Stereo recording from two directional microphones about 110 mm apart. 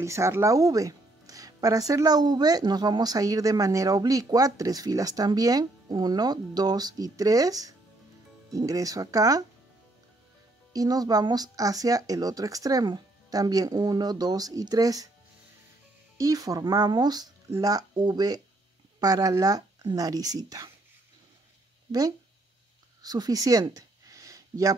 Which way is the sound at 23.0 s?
35° right (ahead or behind).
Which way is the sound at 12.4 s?
30° right (ahead or behind).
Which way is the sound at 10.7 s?
35° right (ahead or behind).